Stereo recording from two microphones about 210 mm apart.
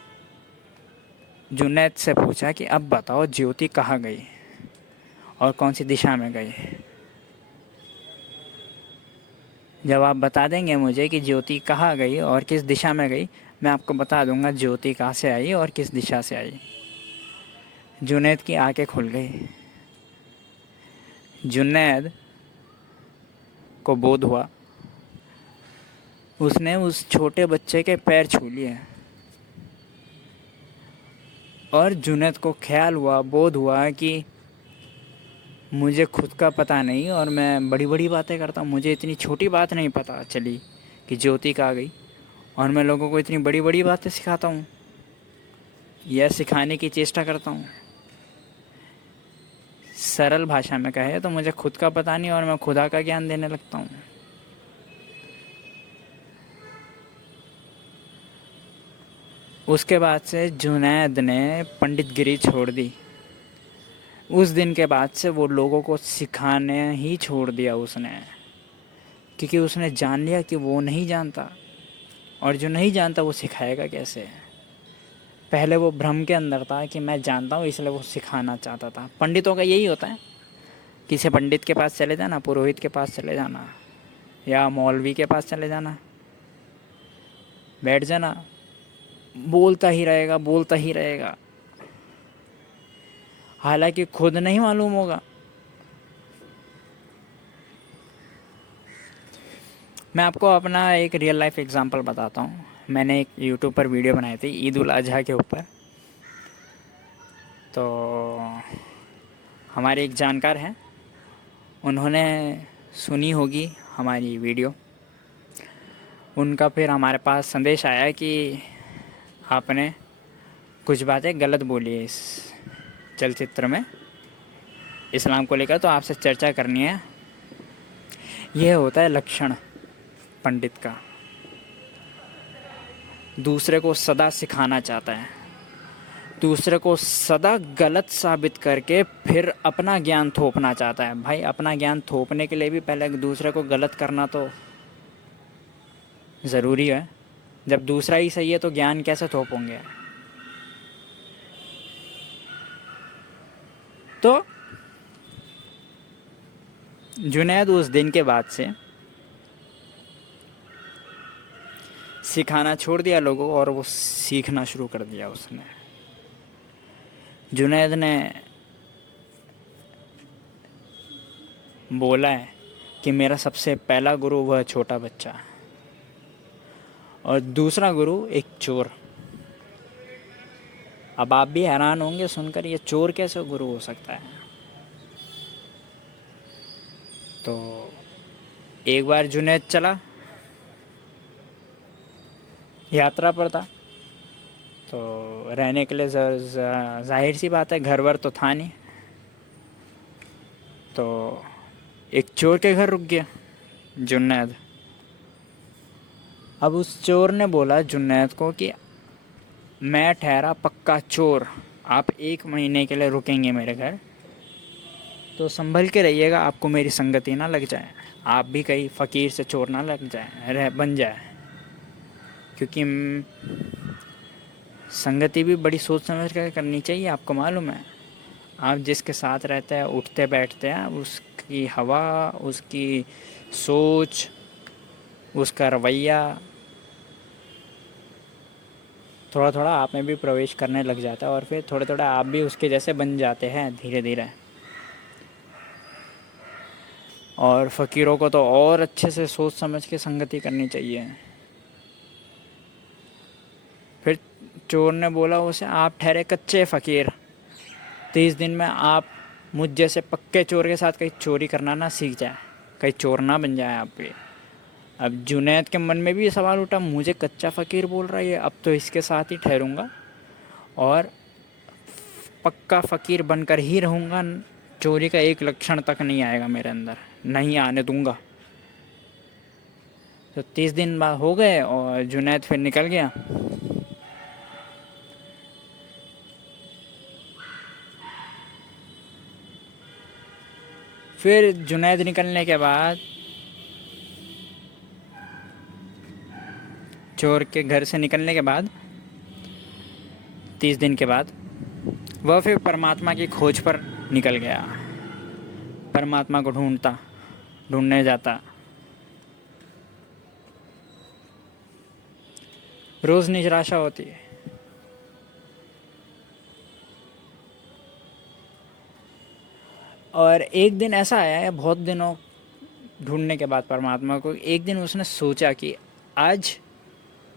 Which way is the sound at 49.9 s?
45° left (ahead or behind).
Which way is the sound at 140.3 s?
35° left (ahead or behind).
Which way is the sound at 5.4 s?
45° left (ahead or behind).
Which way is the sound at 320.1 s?
35° left (ahead or behind).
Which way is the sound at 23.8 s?
45° left (ahead or behind).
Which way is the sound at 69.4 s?
40° left (ahead or behind).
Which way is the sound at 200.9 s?
40° left (ahead or behind).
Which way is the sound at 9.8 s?
45° left (ahead or behind).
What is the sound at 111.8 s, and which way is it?
Speech, 40° left (ahead or behind).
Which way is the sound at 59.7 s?
45° left (ahead or behind).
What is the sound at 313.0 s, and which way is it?
A man's voice, 35° left (ahead or behind).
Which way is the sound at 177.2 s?
35° left (ahead or behind).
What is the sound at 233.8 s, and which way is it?
Speech, 35° left (ahead or behind).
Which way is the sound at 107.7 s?
50° left (ahead or behind).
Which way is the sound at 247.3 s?
40° left (ahead or behind).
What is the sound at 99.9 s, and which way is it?
Speech, 40° left (ahead or behind).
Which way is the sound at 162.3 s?
35° left (ahead or behind).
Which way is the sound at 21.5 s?
45° left (ahead or behind).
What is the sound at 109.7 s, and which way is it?
Speech, 40° left (ahead or behind).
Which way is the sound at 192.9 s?
35° left (ahead or behind).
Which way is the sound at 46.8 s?
40° left (ahead or behind).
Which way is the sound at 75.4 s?
40° left (ahead or behind).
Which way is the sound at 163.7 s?
35° left (ahead or behind).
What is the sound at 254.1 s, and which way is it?
Speech, 40° left (ahead or behind).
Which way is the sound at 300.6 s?
40° left (ahead or behind).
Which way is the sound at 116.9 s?
40° left (ahead or behind).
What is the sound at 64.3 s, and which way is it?
Speech, 40° left (ahead or behind).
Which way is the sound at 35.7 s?
40° left (ahead or behind).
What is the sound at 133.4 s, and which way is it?
Speech, 50° left (ahead or behind).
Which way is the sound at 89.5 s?
40° left (ahead or behind).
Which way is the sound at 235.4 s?
40° left (ahead or behind).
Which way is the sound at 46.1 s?
40° left (ahead or behind).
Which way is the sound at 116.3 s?
40° left (ahead or behind).